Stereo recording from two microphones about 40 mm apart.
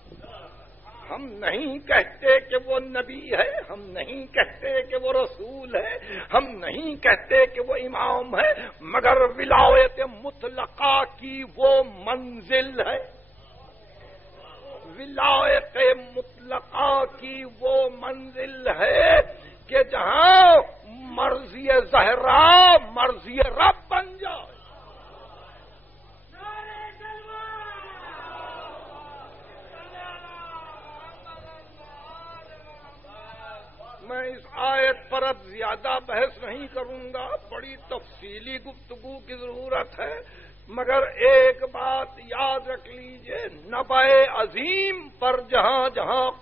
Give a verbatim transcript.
हम नहीं कहते कि वो नबी है, हम नहीं कहते कि वो रसूल है, हम नहीं कहते कि वो इमाम है, मगर विलायत मुतलका की वो मंजिल है, विलायत मुतलका की वो मंजिल है कि जहां मर्जी ज़हरा मर्जी रब बन जाए। मैं इस आयत पर अब ज्यादा बहस नहीं करूंगा, बड़ी तफसीली गुफ्तगू की जरूरत है, मगर एक बात याद रख लीजिए, नबए अजीम पर जहां जहां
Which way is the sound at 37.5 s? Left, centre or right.
Left.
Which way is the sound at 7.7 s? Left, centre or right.
Left.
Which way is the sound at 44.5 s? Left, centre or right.
Left.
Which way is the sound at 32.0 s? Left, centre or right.
Left.